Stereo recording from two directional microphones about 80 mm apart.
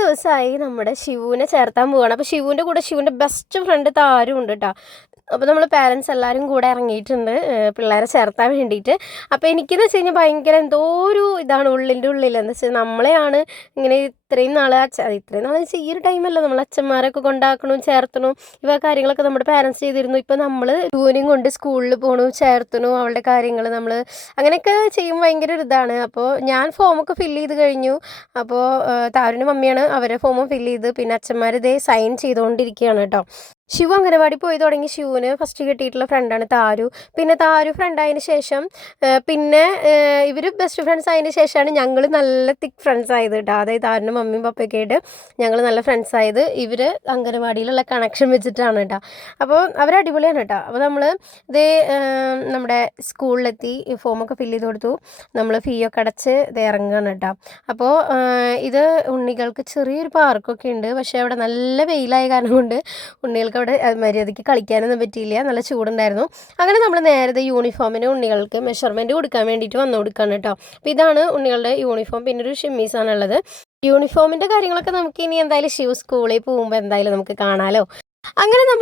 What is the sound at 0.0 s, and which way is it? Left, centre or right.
A woman's voice, left.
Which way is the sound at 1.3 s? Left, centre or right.
Left.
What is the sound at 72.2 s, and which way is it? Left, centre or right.
A woman's voice, centre.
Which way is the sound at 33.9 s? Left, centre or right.
Left.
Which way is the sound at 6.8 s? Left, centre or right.
Centre.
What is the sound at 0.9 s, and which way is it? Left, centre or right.
A woman's voice, left.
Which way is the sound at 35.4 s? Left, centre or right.
Centre.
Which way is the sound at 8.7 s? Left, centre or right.
Centre.